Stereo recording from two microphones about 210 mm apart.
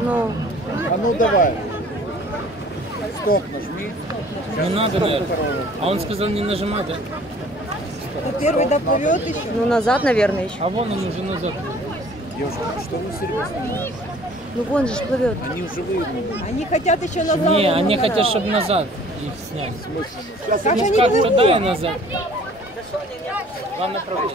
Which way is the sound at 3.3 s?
45° left (ahead or behind).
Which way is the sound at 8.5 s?
35° left (ahead or behind).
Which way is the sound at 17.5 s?
30° right (ahead or behind).